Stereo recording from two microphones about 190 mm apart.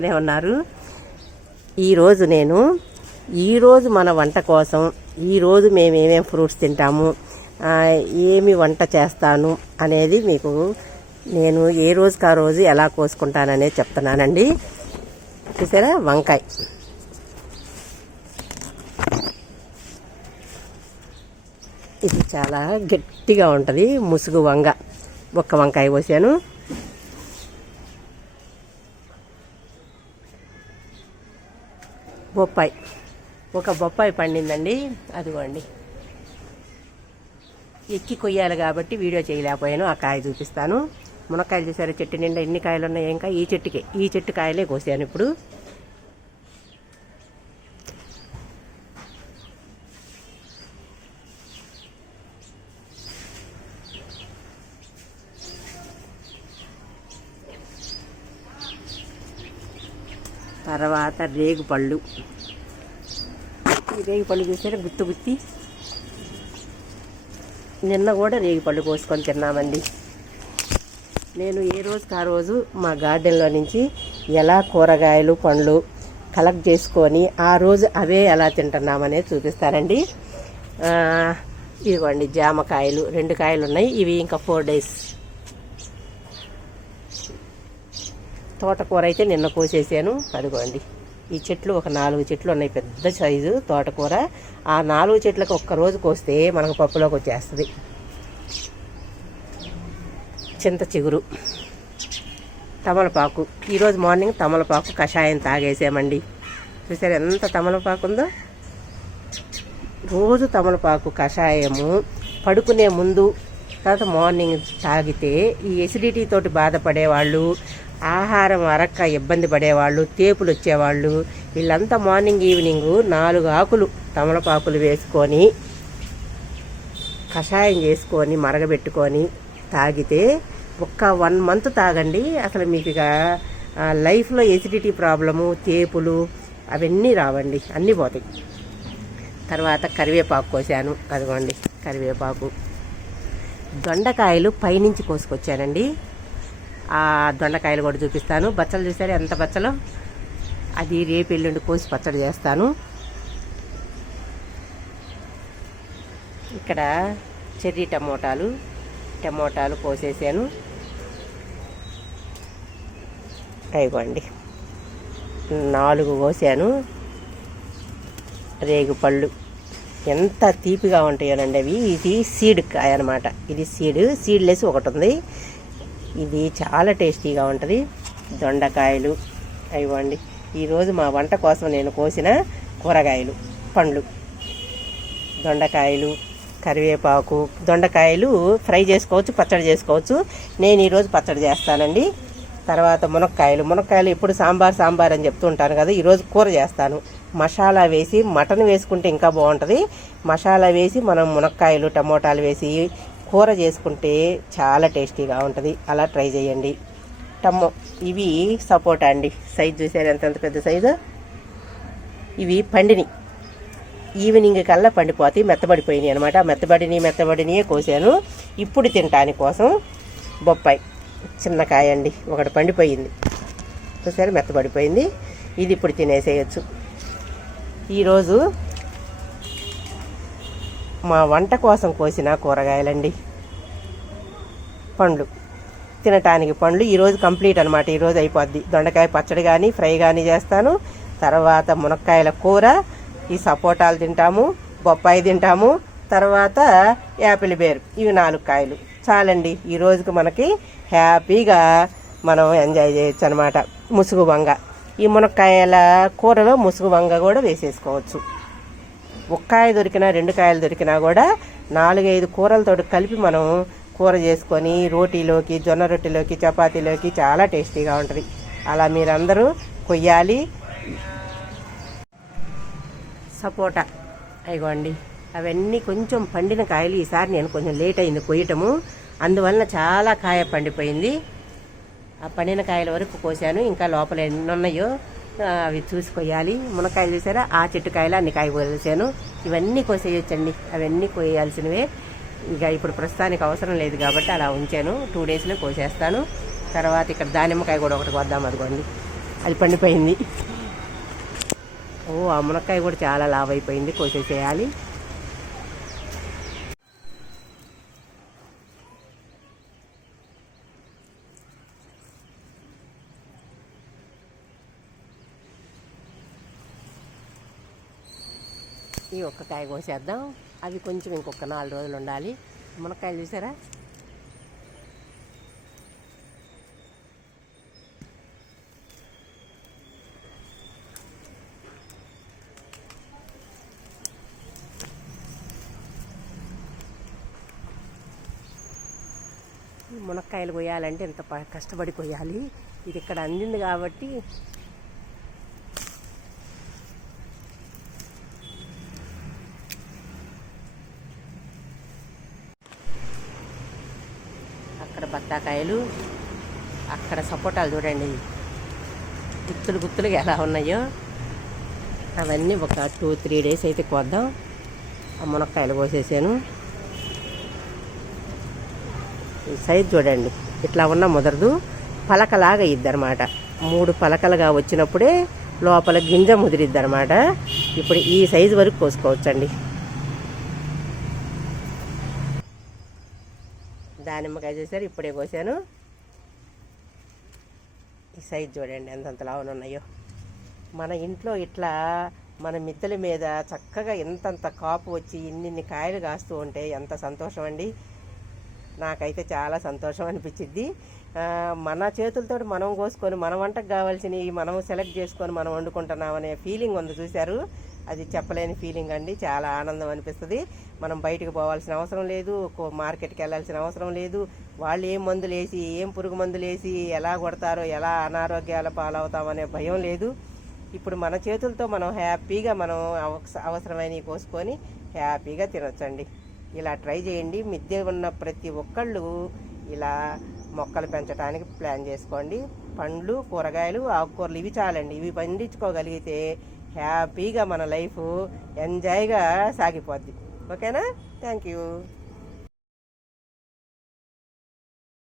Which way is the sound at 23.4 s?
15° right (ahead or behind).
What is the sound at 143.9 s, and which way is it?
Speech, 5° right (ahead or behind).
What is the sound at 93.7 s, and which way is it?
Speech, 5° right (ahead or behind).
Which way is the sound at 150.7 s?
10° right (ahead or behind).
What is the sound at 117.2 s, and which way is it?
Speech, centre (ahead or behind).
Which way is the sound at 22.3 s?
15° right (ahead or behind).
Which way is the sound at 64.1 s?
20° right (ahead or behind).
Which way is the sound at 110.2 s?
15° right (ahead or behind).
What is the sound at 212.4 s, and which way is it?
Speech, centre (ahead or behind).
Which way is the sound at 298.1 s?
15° right (ahead or behind).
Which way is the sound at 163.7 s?
5° right (ahead or behind).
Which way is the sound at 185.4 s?
10° right (ahead or behind).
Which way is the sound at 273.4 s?
10° right (ahead or behind).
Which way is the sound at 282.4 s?
Centre (ahead or behind).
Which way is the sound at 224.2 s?
5° left (ahead or behind).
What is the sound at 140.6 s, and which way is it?
Speech, centre (ahead or behind).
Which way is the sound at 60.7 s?
15° right (ahead or behind).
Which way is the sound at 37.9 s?
Centre (ahead or behind).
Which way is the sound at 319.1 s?
15° right (ahead or behind).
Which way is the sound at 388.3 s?
Centre (ahead or behind).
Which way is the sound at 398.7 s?
10° right (ahead or behind).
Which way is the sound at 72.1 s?
20° right (ahead or behind).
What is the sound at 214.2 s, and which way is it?
Speech, centre (ahead or behind).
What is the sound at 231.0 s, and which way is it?
Speech, 5° right (ahead or behind).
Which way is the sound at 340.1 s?
15° right (ahead or behind).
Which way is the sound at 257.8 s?
5° right (ahead or behind).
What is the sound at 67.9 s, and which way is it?
Speech, 15° right (ahead or behind).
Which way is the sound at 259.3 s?
5° right (ahead or behind).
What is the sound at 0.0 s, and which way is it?
Speech, 15° right (ahead or behind).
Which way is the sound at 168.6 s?
10° right (ahead or behind).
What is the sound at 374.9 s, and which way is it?
Speech, 10° right (ahead or behind).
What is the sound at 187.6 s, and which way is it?
A woman's voice, 5° right (ahead or behind).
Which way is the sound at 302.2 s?
10° right (ahead or behind).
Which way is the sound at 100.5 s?
5° right (ahead or behind).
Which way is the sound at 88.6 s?
10° right (ahead or behind).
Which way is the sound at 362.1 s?
20° right (ahead or behind).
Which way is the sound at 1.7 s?
10° right (ahead or behind).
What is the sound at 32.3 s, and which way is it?
Speech, 10° right (ahead or behind).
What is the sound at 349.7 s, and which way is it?
Vehicle, 60° right (ahead or behind).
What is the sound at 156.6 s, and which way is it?
Speech, centre (ahead or behind).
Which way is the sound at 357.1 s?
5° right (ahead or behind).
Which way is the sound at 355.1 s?
5° right (ahead or behind).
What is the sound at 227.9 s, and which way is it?
Speech, 5° right (ahead or behind).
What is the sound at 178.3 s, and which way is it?
Speech, centre (ahead or behind).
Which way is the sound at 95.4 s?
15° right (ahead or behind).